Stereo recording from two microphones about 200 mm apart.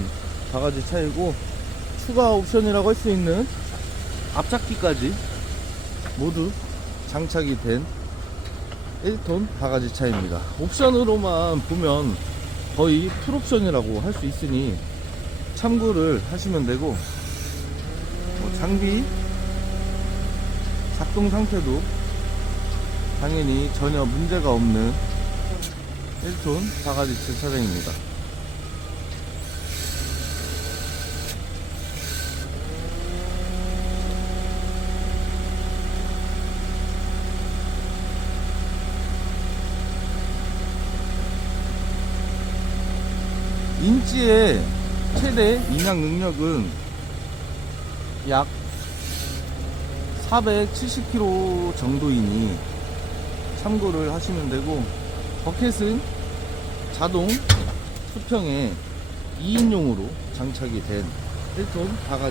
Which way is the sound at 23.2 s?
20° right (ahead or behind).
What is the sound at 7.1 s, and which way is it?
Speech, 15° right (ahead or behind).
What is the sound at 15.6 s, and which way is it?
Speech, 20° right (ahead or behind).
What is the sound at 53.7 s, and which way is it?
Speech, 15° right (ahead or behind).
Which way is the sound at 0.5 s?
10° right (ahead or behind).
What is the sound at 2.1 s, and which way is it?
Speech, 15° right (ahead or behind).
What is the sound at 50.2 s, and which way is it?
Speech, 20° right (ahead or behind).